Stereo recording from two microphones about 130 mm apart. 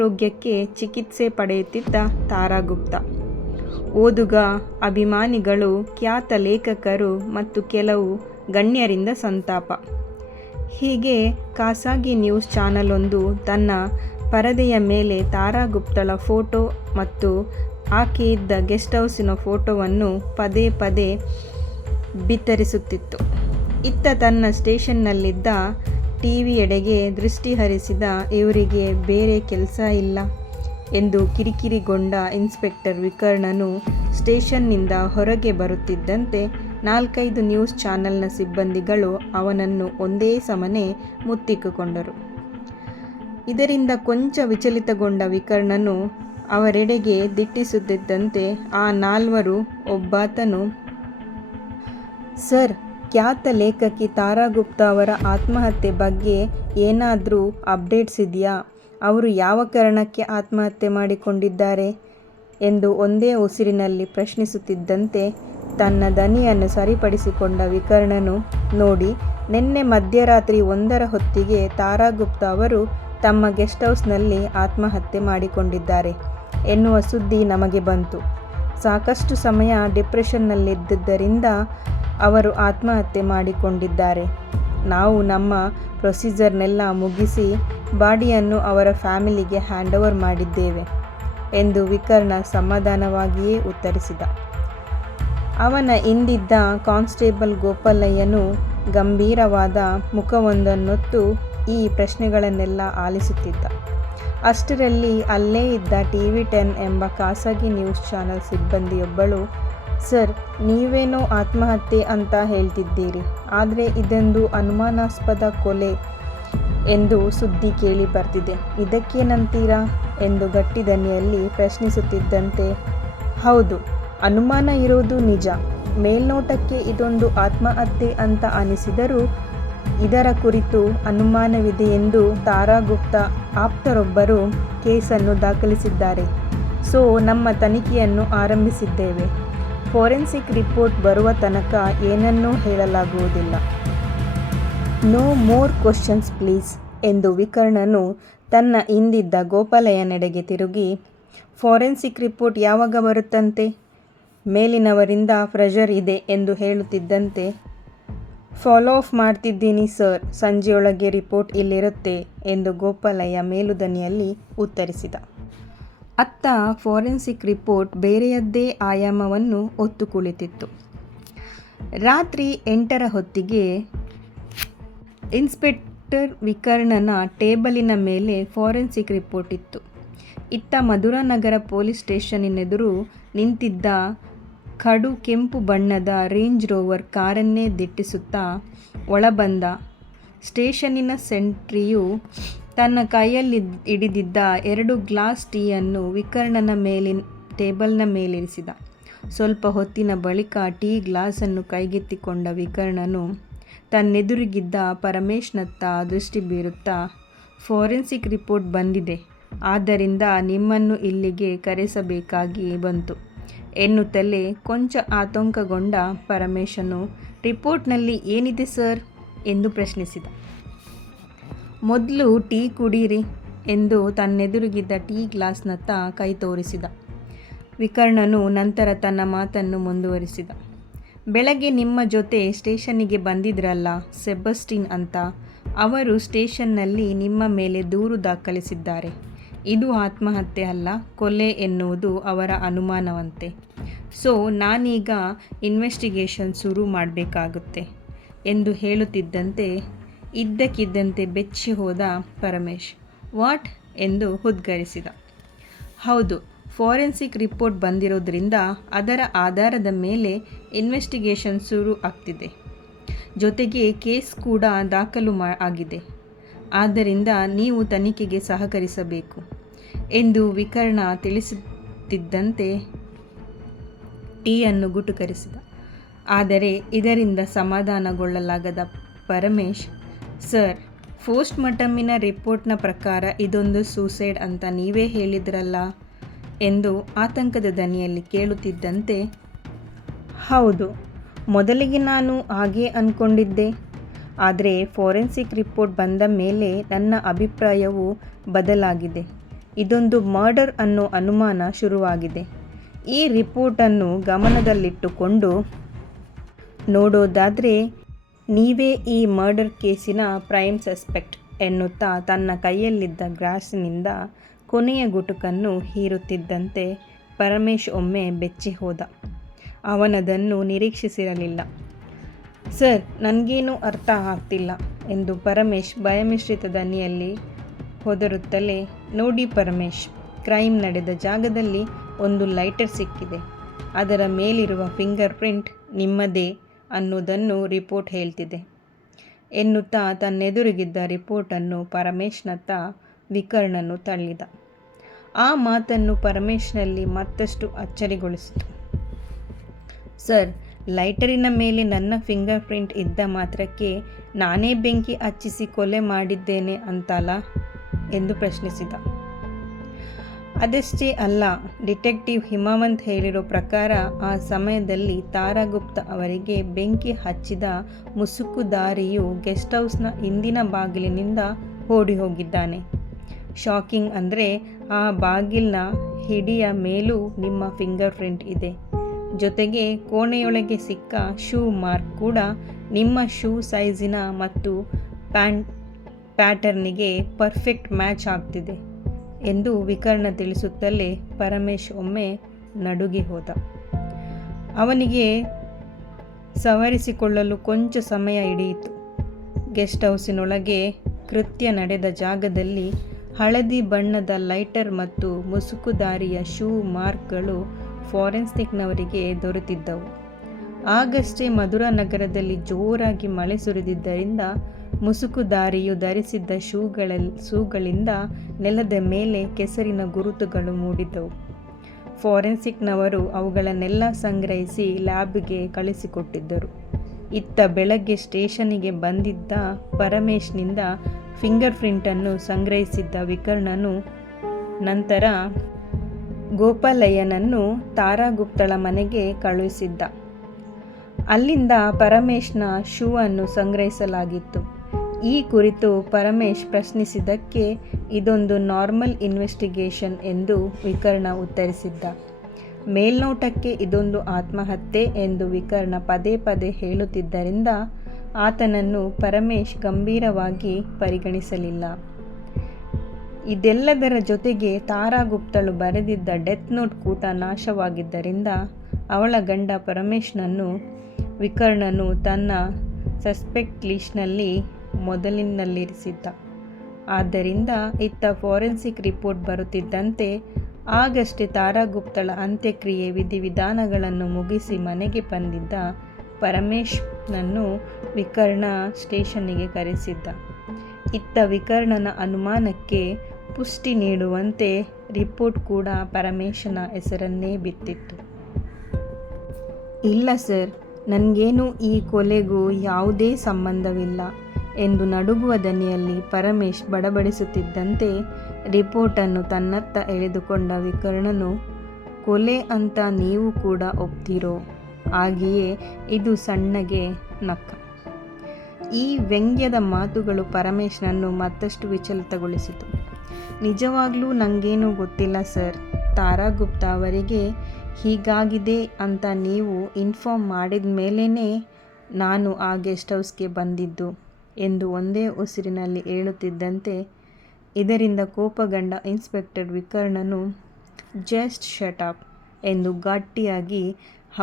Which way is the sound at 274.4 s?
45° left (ahead or behind).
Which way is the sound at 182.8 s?
25° left (ahead or behind).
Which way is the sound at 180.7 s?
25° left (ahead or behind).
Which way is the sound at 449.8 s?
20° left (ahead or behind).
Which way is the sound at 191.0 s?
25° left (ahead or behind).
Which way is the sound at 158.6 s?
25° left (ahead or behind).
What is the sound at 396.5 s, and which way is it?
Speech, 30° left (ahead or behind).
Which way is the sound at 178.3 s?
25° left (ahead or behind).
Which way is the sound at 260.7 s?
45° left (ahead or behind).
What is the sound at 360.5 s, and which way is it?
Speech, 30° left (ahead or behind).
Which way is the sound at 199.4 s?
30° left (ahead or behind).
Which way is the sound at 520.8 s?
25° left (ahead or behind).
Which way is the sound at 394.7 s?
25° left (ahead or behind).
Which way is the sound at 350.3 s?
25° left (ahead or behind).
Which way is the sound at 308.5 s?
25° left (ahead or behind).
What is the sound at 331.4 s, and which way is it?
Speech, 25° left (ahead or behind).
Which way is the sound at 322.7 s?
20° left (ahead or behind).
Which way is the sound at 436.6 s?
25° left (ahead or behind).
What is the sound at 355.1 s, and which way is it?
Speech, 25° left (ahead or behind).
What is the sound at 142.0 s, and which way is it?
Music, 25° left (ahead or behind).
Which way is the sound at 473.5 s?
25° left (ahead or behind).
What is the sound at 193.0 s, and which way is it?
A woman's voice, 30° left (ahead or behind).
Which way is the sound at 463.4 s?
25° left (ahead or behind).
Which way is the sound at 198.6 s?
55° left (ahead or behind).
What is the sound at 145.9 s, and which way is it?
A woman's voice, 20° left (ahead or behind).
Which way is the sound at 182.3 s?
45° left (ahead or behind).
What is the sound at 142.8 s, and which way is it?
A woman's voice, 25° left (ahead or behind).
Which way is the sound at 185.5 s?
25° left (ahead or behind).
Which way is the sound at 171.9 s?
30° left (ahead or behind).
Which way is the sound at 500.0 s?
25° left (ahead or behind).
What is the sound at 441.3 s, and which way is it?
Speech, 25° left (ahead or behind).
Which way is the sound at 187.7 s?
70° left (ahead or behind).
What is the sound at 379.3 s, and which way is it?
Speech, 25° left (ahead or behind).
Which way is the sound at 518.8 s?
25° left (ahead or behind).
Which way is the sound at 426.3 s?
30° left (ahead or behind).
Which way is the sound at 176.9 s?
25° left (ahead or behind).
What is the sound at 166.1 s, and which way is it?
Speech, 25° left (ahead or behind).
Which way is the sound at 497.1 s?
25° left (ahead or behind).